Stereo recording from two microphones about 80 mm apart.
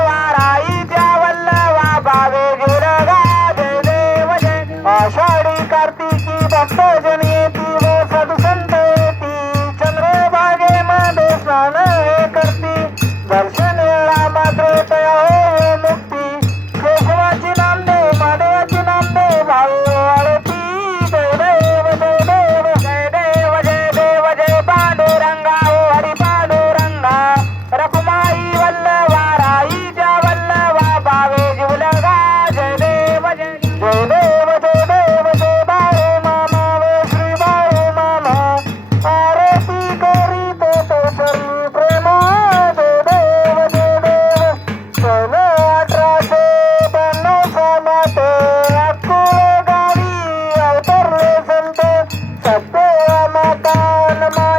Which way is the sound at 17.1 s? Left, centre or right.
Centre.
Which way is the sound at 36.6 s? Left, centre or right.
Centre.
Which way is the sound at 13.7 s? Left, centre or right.
Centre.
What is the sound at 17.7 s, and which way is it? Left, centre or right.
Music, right.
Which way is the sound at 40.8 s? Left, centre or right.
Left.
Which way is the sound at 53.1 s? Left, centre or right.
Centre.